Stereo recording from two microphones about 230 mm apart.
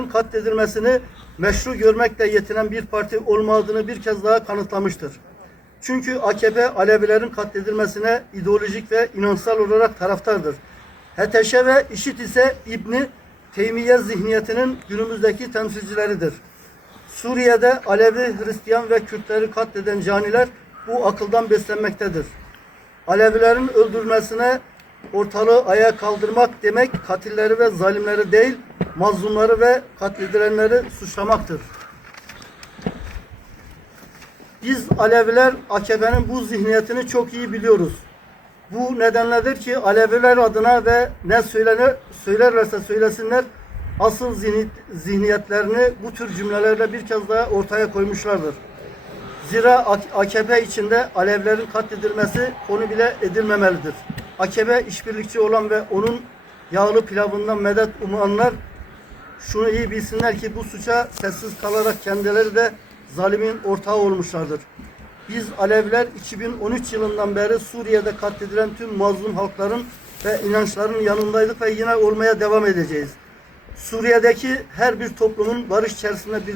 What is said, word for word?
katledilmesini meşru görmekle yetinen bir parti olmadığını bir kez daha kanıtlamıştır. Çünkü A K P Alevilerin katledilmesine ideolojik ve inançsal olarak taraftardır. H T Ş ve İŞİD ise İbn-i Teymiye zihniyetinin günümüzdeki temsilcileridir. Suriye'de Alevi, Hristiyan ve Kürtleri katleden caniler bu akıldan beslenmektedir. Alevilerin öldürülmesine ortalığı ayağa kaldırmak demek, katilleri ve zalimleri değil, mazlumları ve katledilenleri suçlamaktır. Biz Aleviler A K P'nin bu zihniyetini çok iyi biliyoruz. Bu nedenledir ki Aleviler adına ve ne söylenir, söylerlerse söylesinler asıl zihniyetlerini bu tür cümlelerle bir kez daha ortaya koymuşlardır. Zira A K P içinde Alevilerin katledilmesi konu bile edilmemelidir. A K P işbirlikçi olan ve onun yağlı pilavından medet umanlar şunu iyi bilsinler ki bu suça sessiz kalarak kendileri de zalimin ortağı olmuşlardır. Biz Aleviler iki bin on üç yılından beri Suriye'de katledilen tüm mazlum halkların ve inançların yanındaydık ve yine olmaya devam edeceğiz. Suriye'deki her bir toplumun barış içerisinde bir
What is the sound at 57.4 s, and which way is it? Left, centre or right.
A man's voice, centre.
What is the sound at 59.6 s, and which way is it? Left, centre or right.
A man's voice, centre.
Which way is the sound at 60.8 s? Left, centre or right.
Centre.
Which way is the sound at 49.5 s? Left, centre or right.
Centre.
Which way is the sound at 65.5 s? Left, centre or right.
Centre.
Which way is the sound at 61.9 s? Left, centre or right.
Centre.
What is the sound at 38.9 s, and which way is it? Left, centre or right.
A man's voice, centre.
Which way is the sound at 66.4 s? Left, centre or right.
Centre.